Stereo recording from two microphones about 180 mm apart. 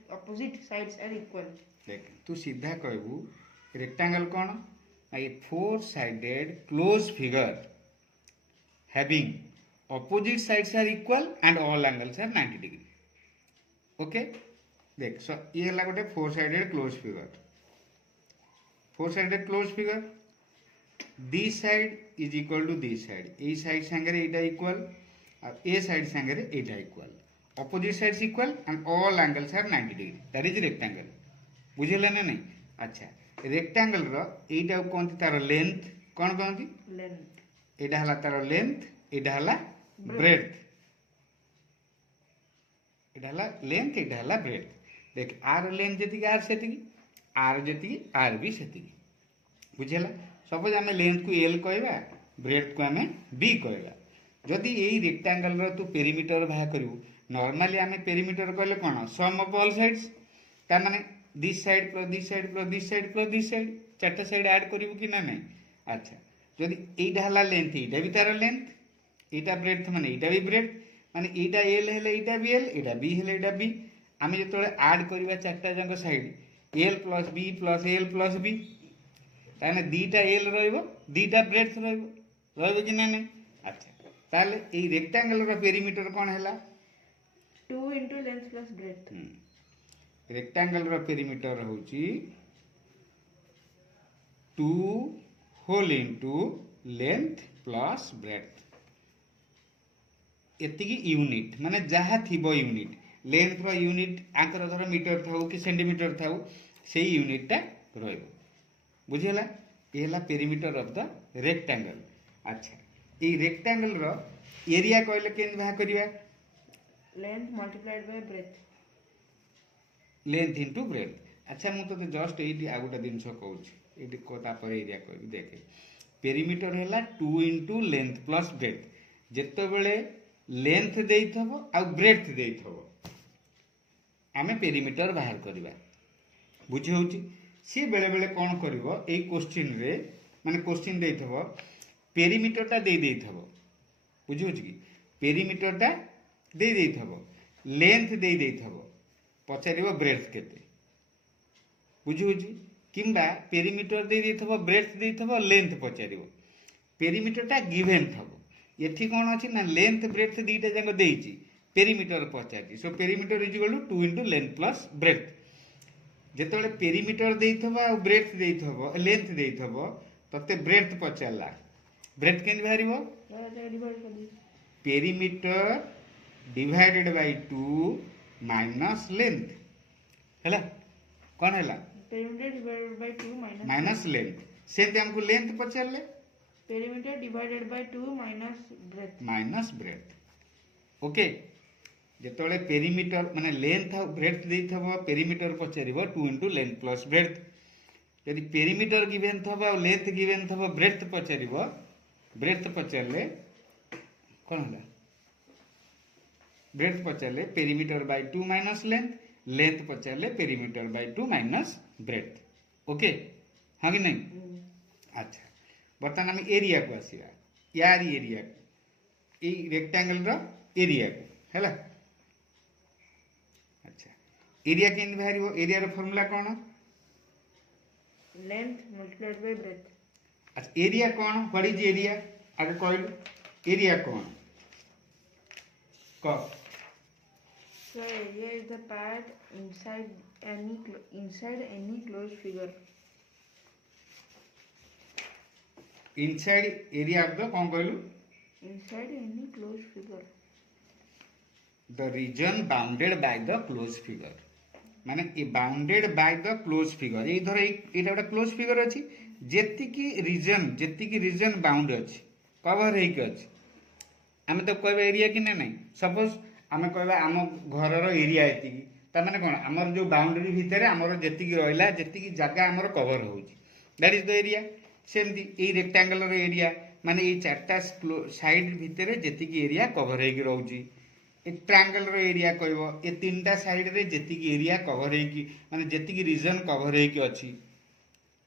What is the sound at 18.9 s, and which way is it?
Speech, 55° right (ahead or behind).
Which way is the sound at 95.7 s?
40° right (ahead or behind).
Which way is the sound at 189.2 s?
45° right (ahead or behind).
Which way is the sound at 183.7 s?
45° right (ahead or behind).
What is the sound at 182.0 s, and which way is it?
A man's voice, 35° left (ahead or behind).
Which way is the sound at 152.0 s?
45° right (ahead or behind).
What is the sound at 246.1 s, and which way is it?
Speech, 55° right (ahead or behind).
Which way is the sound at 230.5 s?
50° right (ahead or behind).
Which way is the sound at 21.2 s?
55° right (ahead or behind).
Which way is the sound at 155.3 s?
45° right (ahead or behind).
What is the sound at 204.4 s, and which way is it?
Speech, 45° right (ahead or behind).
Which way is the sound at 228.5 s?
35° left (ahead or behind).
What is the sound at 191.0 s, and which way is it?
A man's voice, 45° right (ahead or behind).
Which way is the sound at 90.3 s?
40° right (ahead or behind).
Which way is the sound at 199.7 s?
45° right (ahead or behind).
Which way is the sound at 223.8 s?
45° right (ahead or behind).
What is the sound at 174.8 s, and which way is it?
Speech, 50° right (ahead or behind).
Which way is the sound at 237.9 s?
25° left (ahead or behind).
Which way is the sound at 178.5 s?
45° right (ahead or behind).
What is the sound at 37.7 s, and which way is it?
Speech, 50° right (ahead or behind).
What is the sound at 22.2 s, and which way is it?
Speech, 55° right (ahead or behind).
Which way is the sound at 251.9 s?
55° right (ahead or behind).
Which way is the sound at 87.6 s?
30° left (ahead or behind).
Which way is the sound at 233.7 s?
50° right (ahead or behind).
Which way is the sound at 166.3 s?
50° right (ahead or behind).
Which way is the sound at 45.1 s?
45° right (ahead or behind).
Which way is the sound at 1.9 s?
60° right (ahead or behind).